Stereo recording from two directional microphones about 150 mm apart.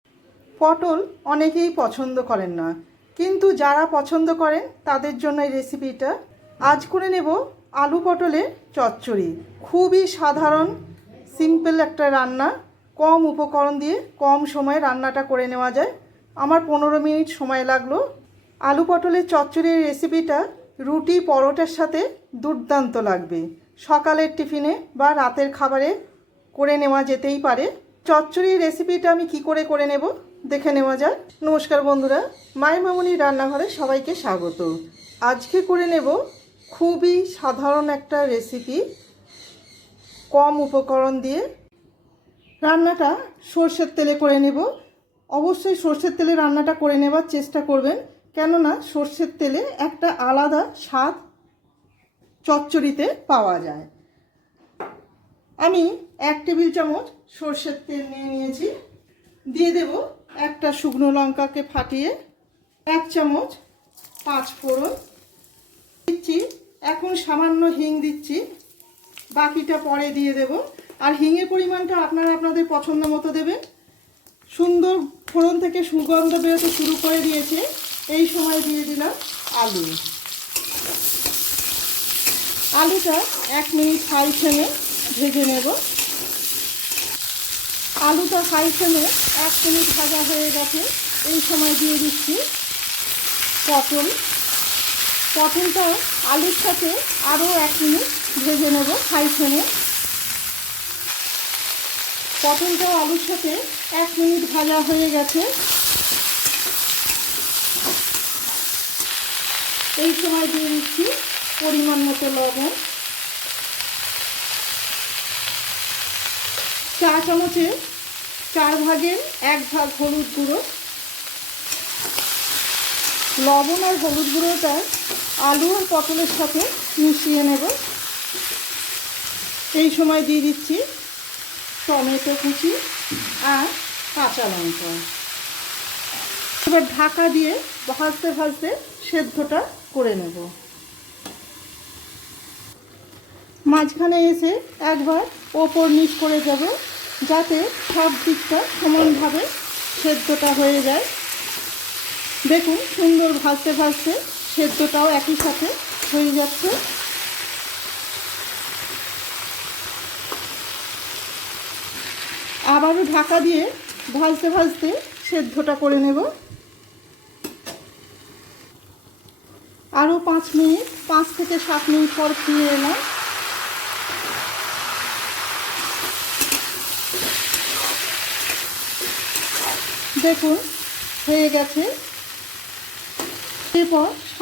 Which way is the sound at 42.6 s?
20° left (ahead or behind).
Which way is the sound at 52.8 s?
5° left (ahead or behind).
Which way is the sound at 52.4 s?
25° left (ahead or behind).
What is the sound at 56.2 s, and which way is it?
A woman's voice, 20° left (ahead or behind).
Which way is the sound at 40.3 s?
Centre (ahead or behind).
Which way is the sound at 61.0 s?
45° left (ahead or behind).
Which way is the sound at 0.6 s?
5° right (ahead or behind).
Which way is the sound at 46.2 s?
20° left (ahead or behind).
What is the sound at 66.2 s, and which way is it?
Speech, 90° left.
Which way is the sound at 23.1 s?
Centre (ahead or behind).